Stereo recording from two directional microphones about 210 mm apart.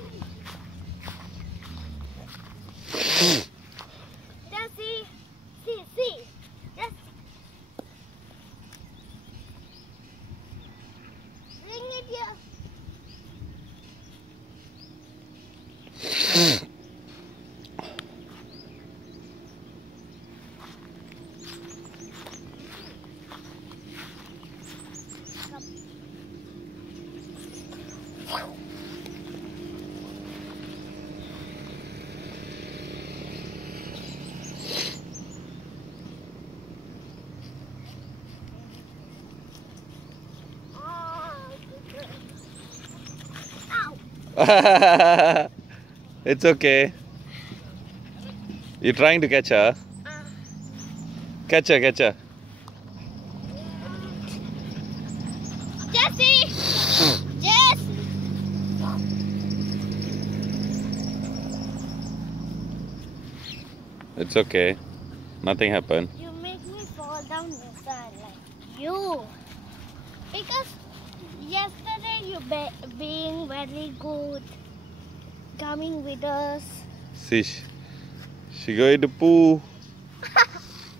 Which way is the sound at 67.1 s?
10° left (ahead or behind).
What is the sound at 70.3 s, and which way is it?
A child's voice, 30° right (ahead or behind).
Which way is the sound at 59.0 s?
50° right (ahead or behind).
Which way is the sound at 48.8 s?
Centre (ahead or behind).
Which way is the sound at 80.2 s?
50° left (ahead or behind).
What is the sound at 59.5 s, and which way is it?
Vehicle, 50° right (ahead or behind).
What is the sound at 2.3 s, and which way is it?
Dog, 5° right (ahead or behind).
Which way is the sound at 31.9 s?
50° right (ahead or behind).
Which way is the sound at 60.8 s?
50° right (ahead or behind).